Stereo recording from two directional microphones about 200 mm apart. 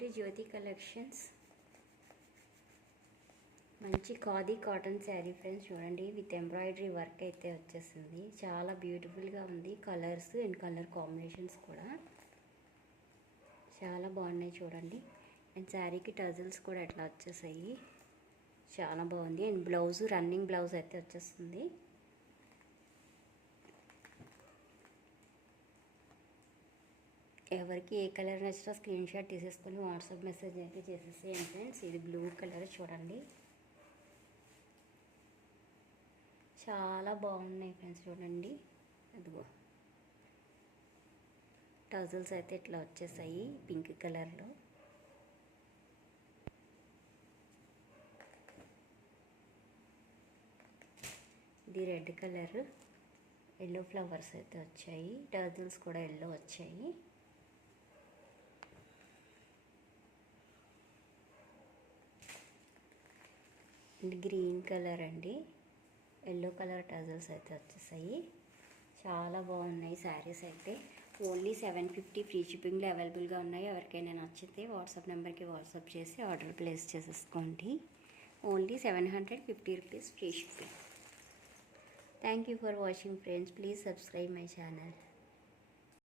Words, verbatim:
జ్యోతి collections మంచి khadi cotton sari friends, చూడండి with embroidery work అయితే వచ్చేసింది. చాలా బ్యూటిఫుల్గా ఉంది. కలర్స్ అండ్ కలర్ కాంబినేషన్స్ కూడా చాలా బాగున్నాయి చూడండి. అండ్ శారీకి టజల్స్ కూడా ఎట్లా వచ్చేసాయి, చాలా బాగుంది. అండ్ బ్లౌజ్ రన్నింగ్ బ్లౌజ్ అయితే వచ్చేస్తుంది. ఎవరికి ఏ కలర్ నచ్చినా స్క్రీన్ షాట్ తీసేసుకొని వాట్సాప్ మెసేజ్ అయితే చేసేసేయండి ఫ్రెండ్స్. ఇది బ్లూ కలర్ చూడండి, చాలా బాగున్నాయి ఫ్రెండ్స్. చూడండి అదిగో టజల్స్ అయితే ఇట్లా వచ్చేసాయి పింక్ కలర్లో. ఇది రెడ్ కలర్, ఎల్లో ఫ్లవర్స్ అయితే వచ్చాయి. టజల్స్ కూడా ఎల్లో వచ్చాయి. గ్రీన్ కలర్ అండి, ఎల్లో కలర్ టజల్స్ అయితే వచ్చేసాయి. చాలా బాగున్నాయి శారీస్ అయితే. ఓన్లీ సెవెన్ ఫిఫ్టీ ఫ్రీ షిప్పింగ్లో అవైలబుల్గా ఉన్నాయి. ఎవరికైనా నచ్చితే వాట్సాప్ నెంబర్కి వాట్సాప్ చేసి ఆర్డర్ ప్లేస్ చేసేసుకోండి. Only seven hundred fifty rupees free shipping. Thank you for watching friends. Please subscribe my channel.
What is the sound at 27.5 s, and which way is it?
A woman's voice, 40° right (ahead or behind).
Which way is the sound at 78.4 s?
45° right (ahead or behind).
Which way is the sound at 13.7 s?
45° right (ahead or behind).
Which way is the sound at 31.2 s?
55° right (ahead or behind).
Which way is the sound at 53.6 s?
40° right (ahead or behind).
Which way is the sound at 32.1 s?
45° right (ahead or behind).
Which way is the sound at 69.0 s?
40° right (ahead or behind).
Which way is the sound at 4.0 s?
50° right (ahead or behind).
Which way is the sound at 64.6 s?
45° right (ahead or behind).